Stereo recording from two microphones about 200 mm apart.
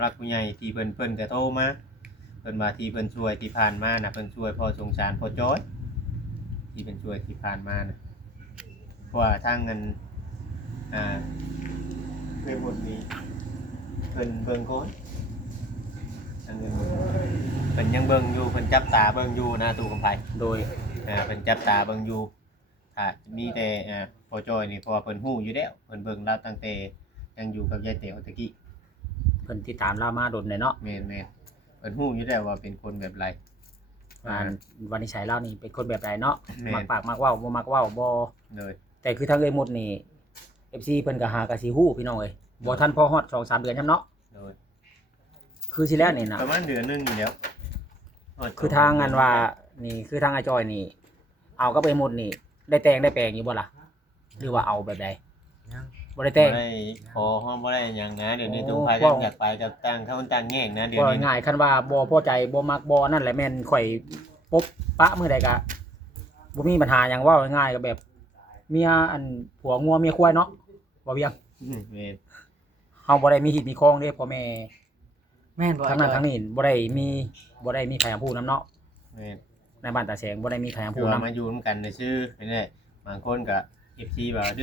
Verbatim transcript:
รักผู้ใหญ่ที่เพิ่นเพิ่นก็โทรมาเพิ่นว่าที่เพิ่นช่วยที่ผ่านมาน่ะเพิ่นช่วยพอสงสารพอจ้อยที่เพิ่นช่วยที่ผ่านมาน่ะเพราะว่าทางเงินอ่าเคยหมดนี้เพิ่นเบิ่งก่อนทางเงินเพิ่นยังเบิ่งอยู่เพิ่นจับตาเบิ่งอยู่นะตู่กำไผโดยอ่าเพิ่นจับตาเบิ่งอยู่อ่ามีแต่อ่าพอจ้อยนี่เพราะว่าเพิ่นฮู้อยู่แล้วเพิ่นเบิ่งเราตั้งแต่ยังอยู่กับยายเต๋อตะกี้เพิ่นที่ตามเรามาโดนเลยเนาะแม่นๆเพิ่นฮู้อยู่แล้วว่าเป็นคนแบบไรอ่าวันนิสัยเรานี่เป็นคนแบบไรเนาะมักปากมักเว้าบ่มักเว้าบ่เลยแต่คือทางเอ้ยหมดนี่ เอฟ ซี เพิ่นก็หาก็สิฮู้พี่น้องเอ้ยบ่ทันพอฮอด สองสาม เดือนซั่นเนาะเลยคือสิแล้วนี่นะประมาณเดือนนึงนี่แล้วคือทางงานว่านี่คือทางอาจอยนี่เอาก็ไปหมดนี่ได้แต่งได้แปลงอยู่บ่ล่ะหรือว่าเอาแบบใดยังบ่ได้แต่งบ่ได้ขอฮ้อมบ่ได้หยังนะเดี๋ยวนี้ทุกภายก็อยากไปกับต่างเขาต่างแง่งนะเดี๋ยวนี้ง่ายคันว่าบ่พอใจบ่มักบ่นั่นแหละแม่นข่อยปุ๊บปะมื้อใดก็บ่มีปัญหาหยังเว้าง่ายๆก็แบบเมียอันผัวงัวเมียควายเนาะบ่เวียงแม่นเฮาบ่ได้มีหิดมีคองเด้พ่อแม่แม่นบ่ทั้งนั้นทั้งนี้บ่ได้มีบ่ได้มีใครพูดนำเนาะแม่นในบ้านตาแสงบ่ได้มีใครพูดนำมาอยู่นำกันซื่อๆนี่แหละบางคนก็ เอฟ ซี ว่า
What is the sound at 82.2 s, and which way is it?
Speech, 30° left (ahead or behind).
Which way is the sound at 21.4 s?
55° left (ahead or behind).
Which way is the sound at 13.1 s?
Centre (ahead or behind).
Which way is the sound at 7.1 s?
55° left (ahead or behind).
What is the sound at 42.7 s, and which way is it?
Speech, 20° left (ahead or behind).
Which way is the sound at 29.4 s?
15° left (ahead or behind).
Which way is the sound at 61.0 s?
15° left (ahead or behind).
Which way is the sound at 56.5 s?
55° left (ahead or behind).